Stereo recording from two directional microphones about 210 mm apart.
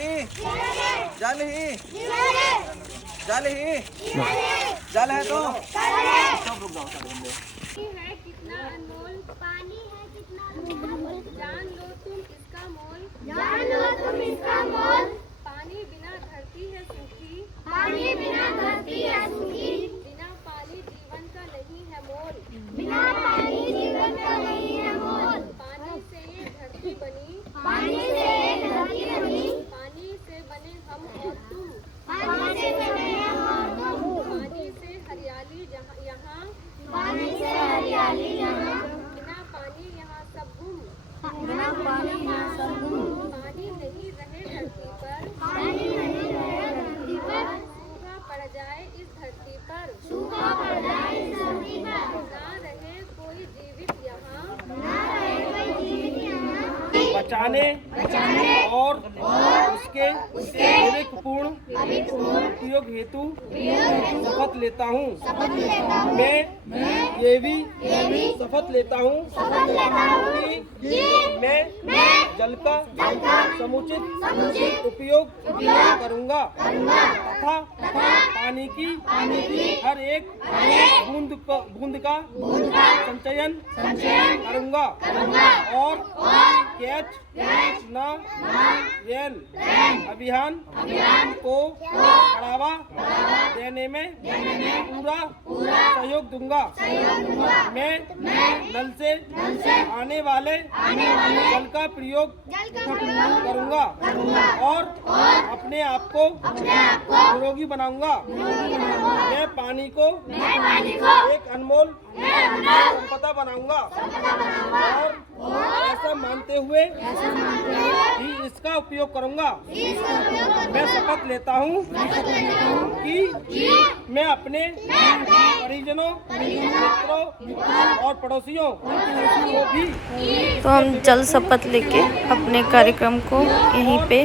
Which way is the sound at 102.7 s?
50° right (ahead or behind).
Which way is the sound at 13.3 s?
35° left (ahead or behind).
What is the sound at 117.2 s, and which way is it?
Speech, 50° right (ahead or behind).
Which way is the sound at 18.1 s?
35° left (ahead or behind).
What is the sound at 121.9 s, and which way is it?
A child's voice, 50° right (ahead or behind).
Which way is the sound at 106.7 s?
50° right (ahead or behind).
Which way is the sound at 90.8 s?
50° right (ahead or behind).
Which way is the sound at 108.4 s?
50° right (ahead or behind).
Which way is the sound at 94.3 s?
50° right (ahead or behind).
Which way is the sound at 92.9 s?
50° right (ahead or behind).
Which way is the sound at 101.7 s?
Centre (ahead or behind).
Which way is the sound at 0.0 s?
Centre (ahead or behind).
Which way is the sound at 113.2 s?
20° left (ahead or behind).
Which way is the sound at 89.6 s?
50° right (ahead or behind).